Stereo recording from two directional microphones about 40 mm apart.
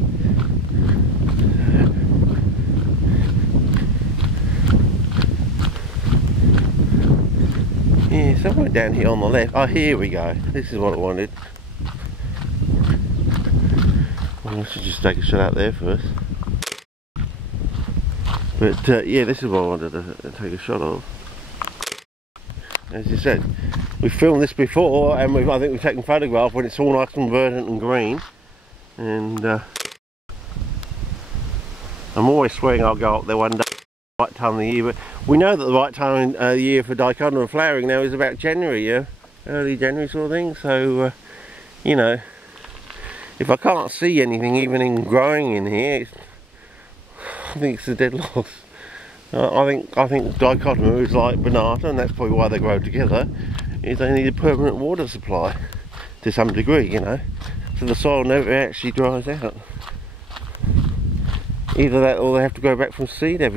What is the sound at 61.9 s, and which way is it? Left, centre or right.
Speech, right.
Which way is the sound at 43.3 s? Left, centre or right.
Right.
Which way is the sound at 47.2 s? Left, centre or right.
Right.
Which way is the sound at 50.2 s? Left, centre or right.
Centre.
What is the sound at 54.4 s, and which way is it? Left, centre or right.
Speech, right.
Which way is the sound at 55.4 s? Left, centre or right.
Centre.